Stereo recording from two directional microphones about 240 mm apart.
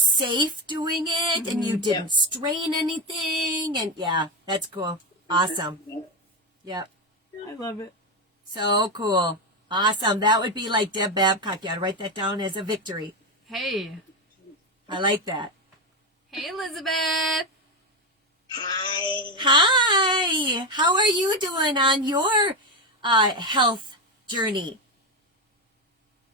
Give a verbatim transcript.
safe doing it, and you didn't yep. strain anything, and yeah, that's cool. Awesome. Yep. yep. I love it. So cool. Awesome. That would be like Deb Babcock. You ought to write that down as a victory. Hey. I like that. Hey, Elizabeth. Hi. Hi. How are you doing on your uh, health journey?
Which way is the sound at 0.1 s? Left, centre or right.
Centre.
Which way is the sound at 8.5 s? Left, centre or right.
Centre.